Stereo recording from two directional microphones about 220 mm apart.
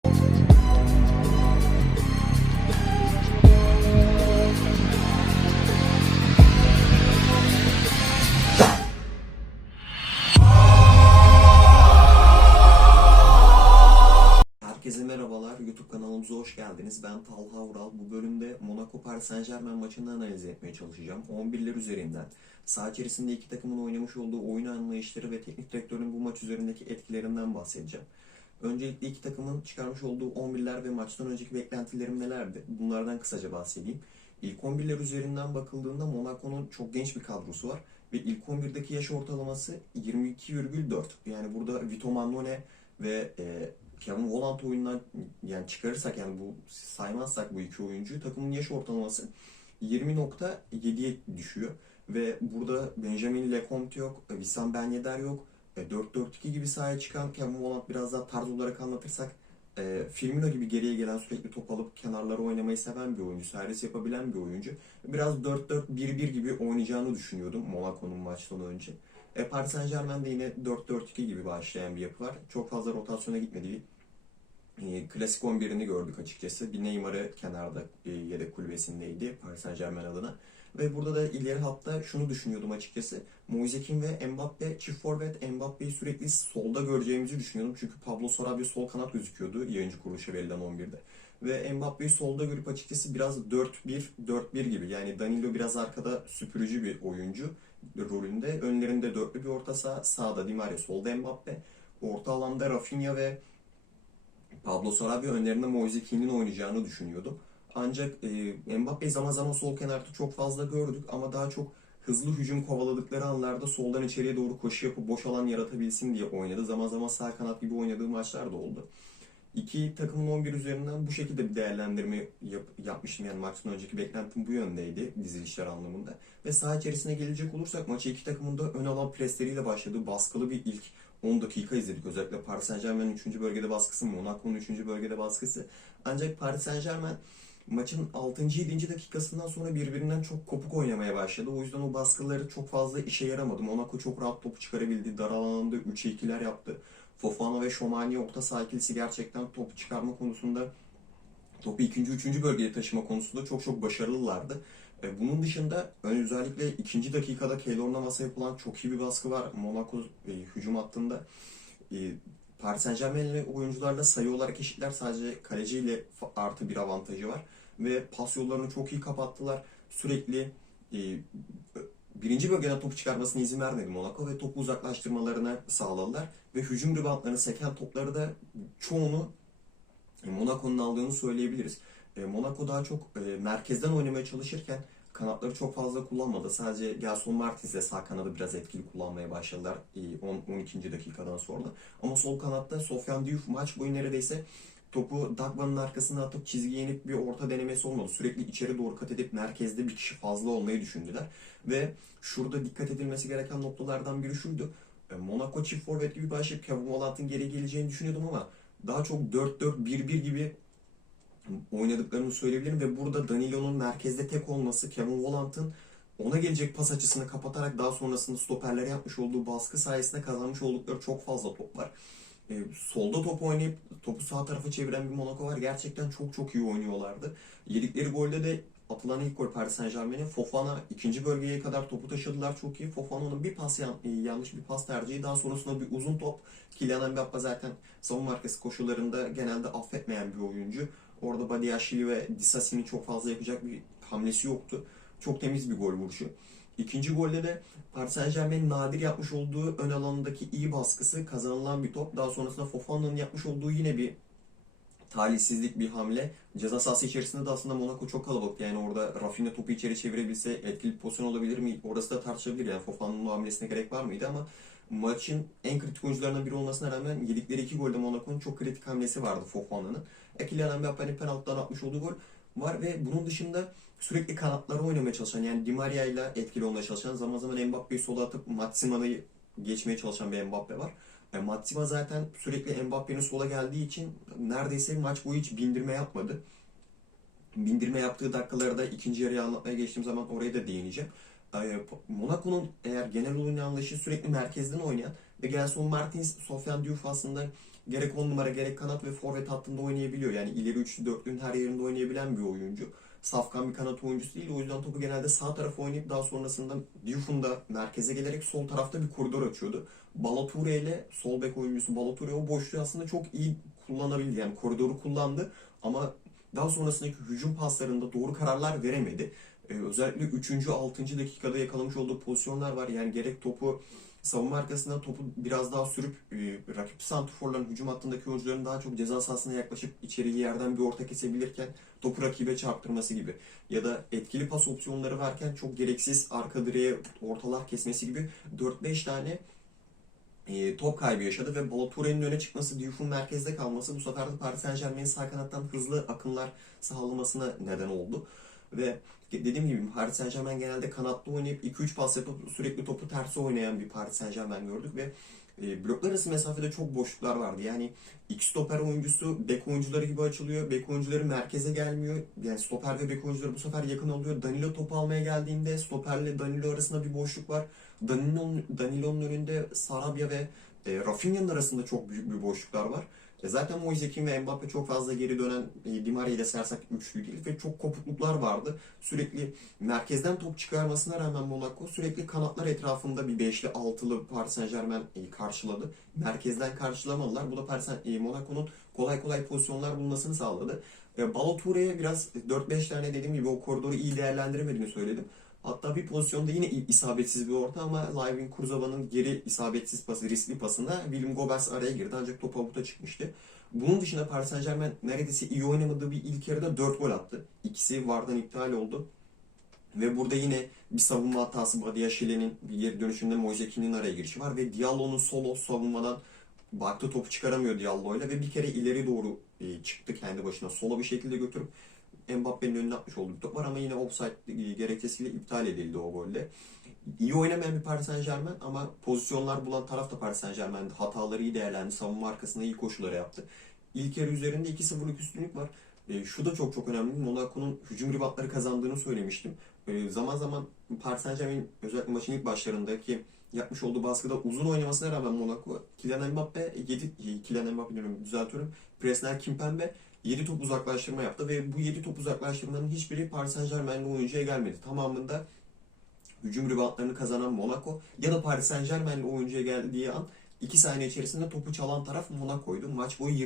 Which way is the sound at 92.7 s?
20° right (ahead or behind).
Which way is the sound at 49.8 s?
20° right (ahead or behind).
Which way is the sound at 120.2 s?
20° right (ahead or behind).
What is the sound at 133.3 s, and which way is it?
Speech, 35° right (ahead or behind).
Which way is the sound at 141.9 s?
20° right (ahead or behind).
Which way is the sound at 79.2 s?
20° right (ahead or behind).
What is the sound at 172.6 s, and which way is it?
Speech, 20° right (ahead or behind).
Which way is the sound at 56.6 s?
20° right (ahead or behind).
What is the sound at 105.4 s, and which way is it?
A man's voice, 20° right (ahead or behind).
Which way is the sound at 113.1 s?
20° right (ahead or behind).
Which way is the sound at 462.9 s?
15° right (ahead or behind).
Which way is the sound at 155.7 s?
20° right (ahead or behind).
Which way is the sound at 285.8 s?
20° right (ahead or behind).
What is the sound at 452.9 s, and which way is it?
A man's voice, 15° right (ahead or behind).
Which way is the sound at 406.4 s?
20° right (ahead or behind).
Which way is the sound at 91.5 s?
15° right (ahead or behind).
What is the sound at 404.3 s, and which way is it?
Speech, 20° right (ahead or behind).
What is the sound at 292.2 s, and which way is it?
Speech, 20° right (ahead or behind).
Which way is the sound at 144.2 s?
20° right (ahead or behind).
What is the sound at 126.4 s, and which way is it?
Speech, 15° right (ahead or behind).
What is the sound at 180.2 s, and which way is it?
Speech, 20° right (ahead or behind).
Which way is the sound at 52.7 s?
15° right (ahead or behind).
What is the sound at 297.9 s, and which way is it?
Speech, 20° right (ahead or behind).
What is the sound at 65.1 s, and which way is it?
Speech, 20° right (ahead or behind).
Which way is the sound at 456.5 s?
20° right (ahead or behind).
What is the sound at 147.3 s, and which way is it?
Speech, 15° right (ahead or behind).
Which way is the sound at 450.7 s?
15° right (ahead or behind).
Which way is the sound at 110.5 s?
20° right (ahead or behind).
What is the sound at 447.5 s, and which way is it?
A man's voice, 20° right (ahead or behind).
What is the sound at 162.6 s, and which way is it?
Speech, 20° right (ahead or behind).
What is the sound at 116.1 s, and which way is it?
Speech, 20° right (ahead or behind).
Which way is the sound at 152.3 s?
20° right (ahead or behind).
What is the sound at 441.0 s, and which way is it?
A man's voice, 20° right (ahead or behind).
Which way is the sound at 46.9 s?
20° right (ahead or behind).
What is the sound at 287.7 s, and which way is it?
Speech, 20° right (ahead or behind).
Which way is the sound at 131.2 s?
20° right (ahead or behind).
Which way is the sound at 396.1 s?
20° right (ahead or behind).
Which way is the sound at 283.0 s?
15° right (ahead or behind).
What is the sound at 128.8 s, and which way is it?
Speech, 20° right (ahead or behind).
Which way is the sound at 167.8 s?
15° right (ahead or behind).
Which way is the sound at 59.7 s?
20° right (ahead or behind).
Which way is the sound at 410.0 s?
15° right (ahead or behind).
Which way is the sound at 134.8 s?
20° right (ahead or behind).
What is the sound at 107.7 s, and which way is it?
A man's voice, 20° right (ahead or behind).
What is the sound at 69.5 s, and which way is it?
Speech, 20° right (ahead or behind).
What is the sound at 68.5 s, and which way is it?
Speech, 25° right (ahead or behind).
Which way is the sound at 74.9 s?
15° right (ahead or behind).